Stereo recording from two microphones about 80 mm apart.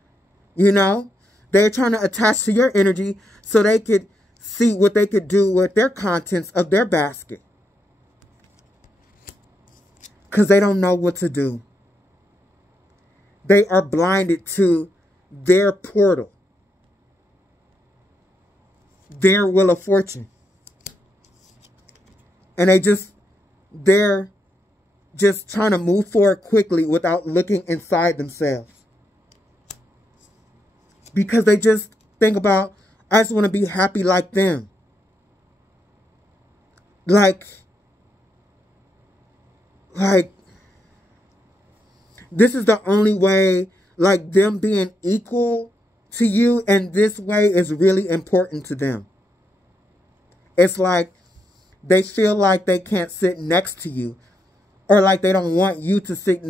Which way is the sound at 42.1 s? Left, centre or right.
Left.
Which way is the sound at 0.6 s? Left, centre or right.
Centre.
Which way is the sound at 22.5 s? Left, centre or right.
Left.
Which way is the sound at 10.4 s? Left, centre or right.
Left.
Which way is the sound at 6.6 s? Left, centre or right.
Left.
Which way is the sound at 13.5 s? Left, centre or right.
Left.